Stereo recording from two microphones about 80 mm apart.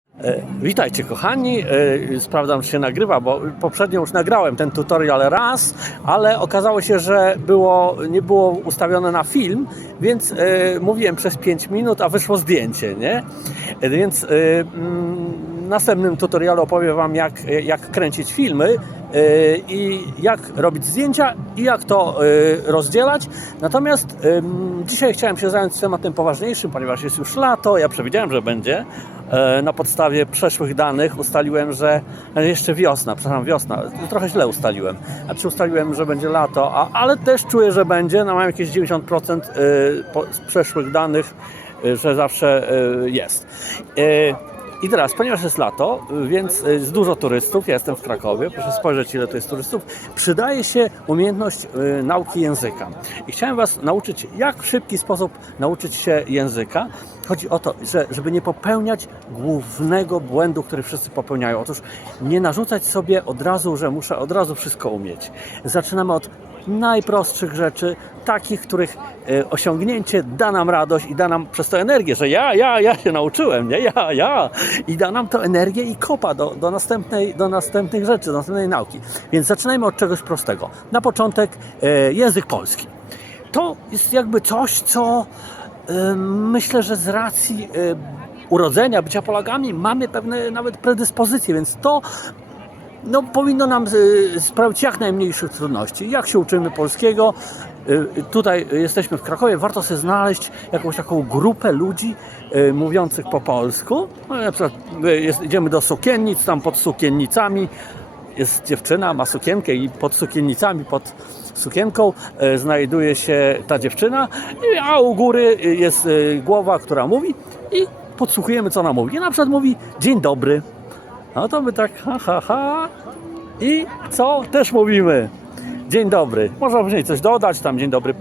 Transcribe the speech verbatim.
Witajcie kochani, sprawdzam, czy się nagrywa, bo poprzednio już nagrałem ten tutorial raz, ale okazało się, że było, nie było ustawione na film, więc mówiłem przez pięć minut, a wyszło zdjęcie, nie? Więc w następnym tutorialu opowiem Wam, jak, jak kręcić filmy i jak robić zdjęcia i jak to rozdzielać. Natomiast dzisiaj chciałem się zająć tematem poważniejszym, ponieważ jest już lato, ja przewidziałem, że będzie. Na podstawie przeszłych danych ustaliłem, że jeszcze wiosna, przepraszam, wiosna, trochę źle ustaliłem. Znaczy ustaliłem, że będzie lato, a, ale też czuję, że będzie. No mam jakieś dziewięćdziesiąt procent z przeszłych danych, że zawsze jest. I teraz, ponieważ jest lato, więc jest dużo turystów, ja jestem w Krakowie, proszę spojrzeć, ile to jest turystów, przydaje się umiejętność y, nauki języka. I chciałem Was nauczyć, jak w szybki sposób nauczyć się języka. Chodzi o to, że, żeby nie popełniać głównego błędu, który wszyscy popełniają. Otóż nie narzucać sobie od razu, że muszę od razu wszystko umieć. Zaczynamy od najprostszych rzeczy, takich, których y, osiągnięcie da nam radość i da nam przez to energię, że ja, ja, ja się nauczyłem, nie, ja, ja i da nam to energię i kopa do, do, następnej, do następnych rzeczy, do następnej nauki. Więc zaczynajmy od czegoś prostego. Na początek y, język polski. To jest jakby coś, co y, myślę, że z racji y, urodzenia, bycia Polakami mamy pewne nawet predyspozycje, więc to no, powinno nam y, sprawić jak najmniejszych trudności. Jak się uczymy polskiego? Y, tutaj jesteśmy w Krakowie, warto sobie znaleźć jakąś taką grupę ludzi y, mówiących po polsku. No, na przykład y, jest, idziemy do sukiennic, tam pod sukiennicami jest dziewczyna, ma sukienkę i pod sukiennicami, pod sukienką y, znajduje się ta dziewczyna, y, a u góry jest y, głowa, która mówi i podsłuchujemy, co ona mówi. I na przykład mówi dzień dobry. No to my tak ha, ha, ha i co? Też mówimy dzień dobry. Można później coś dodać, tam dzień dobry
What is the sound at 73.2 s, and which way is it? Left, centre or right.
Speech, left.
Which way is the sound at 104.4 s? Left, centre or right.
Centre.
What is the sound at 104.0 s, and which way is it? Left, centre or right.
Speech, left.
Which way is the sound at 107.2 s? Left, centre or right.
Left.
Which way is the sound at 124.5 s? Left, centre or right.
Left.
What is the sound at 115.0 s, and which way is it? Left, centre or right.
Speech, left.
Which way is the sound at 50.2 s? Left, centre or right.
Left.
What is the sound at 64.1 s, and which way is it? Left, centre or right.
Speech, left.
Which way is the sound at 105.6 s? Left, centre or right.
Left.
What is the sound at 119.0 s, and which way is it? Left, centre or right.
Speech, left.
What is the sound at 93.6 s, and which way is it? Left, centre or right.
Speech, left.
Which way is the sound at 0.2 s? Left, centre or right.
Left.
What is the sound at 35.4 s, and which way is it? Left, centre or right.
Speech, left.